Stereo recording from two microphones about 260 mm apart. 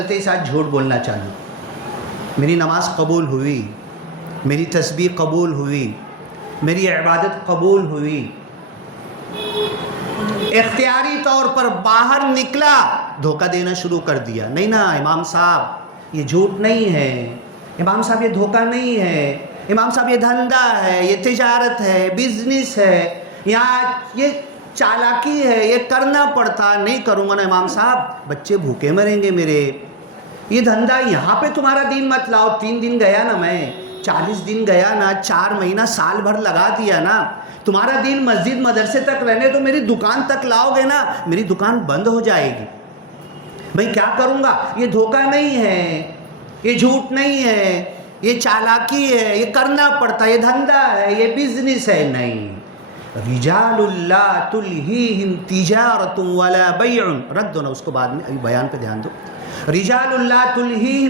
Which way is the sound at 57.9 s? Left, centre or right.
Right.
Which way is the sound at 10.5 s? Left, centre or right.
Right.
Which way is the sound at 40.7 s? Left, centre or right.
Right.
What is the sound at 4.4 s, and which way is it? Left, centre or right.
A woman's voice, right.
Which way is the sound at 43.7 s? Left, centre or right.
Right.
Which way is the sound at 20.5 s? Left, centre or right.
Right.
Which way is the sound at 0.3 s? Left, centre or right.
Right.